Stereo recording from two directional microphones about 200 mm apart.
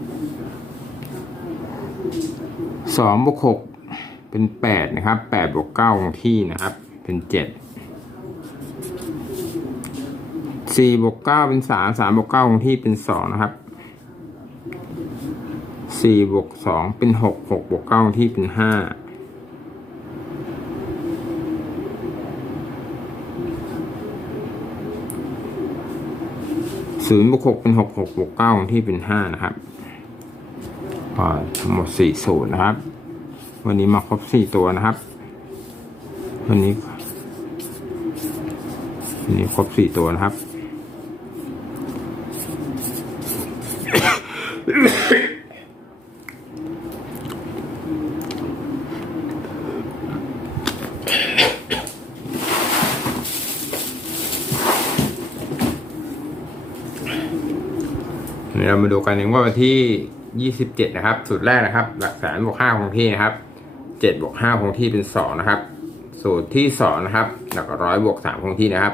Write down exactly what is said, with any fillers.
สองบวกหกเป็นแปดนะครับแปดบวกเก้าคงที่นะครับเป็นเจ็ดสี่บวกเก้าเป็นสามสามบวกเก้าคงที่เป็นสองนะครับสี่บวกสองเป็นหกหกบวกเก้าคงที่เป็นห้าศูนย์บวกหกเป็นหกหกบวกเก้าคงที่เป็นห้านะครับก็ทั้งหมดสี่สูตรนะครับวันนี้มาครบสี่ตัวนะครับวันนี้วันนี้ครบสี่ตัวนะครับเรามาดูกันถึงว่าวันที่ยี่สิบเจ็ดนะครับสูตรแรกนะครับหลักแสนบวกห้าคงที่นะครับเจ็ดบวกห้าคงที่เป็นสองนะครับสูตรที่สองนะครับหลักร้อยบวกสามคงที่นะครับ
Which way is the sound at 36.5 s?
10° left (ahead or behind).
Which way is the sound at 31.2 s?
10° right (ahead or behind).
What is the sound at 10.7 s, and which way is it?
Speech, 15° left (ahead or behind).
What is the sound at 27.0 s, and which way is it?
Speech, 15° left (ahead or behind).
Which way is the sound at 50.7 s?
5° left (ahead or behind).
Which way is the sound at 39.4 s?
10° left (ahead or behind).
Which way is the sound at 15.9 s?
15° left (ahead or behind).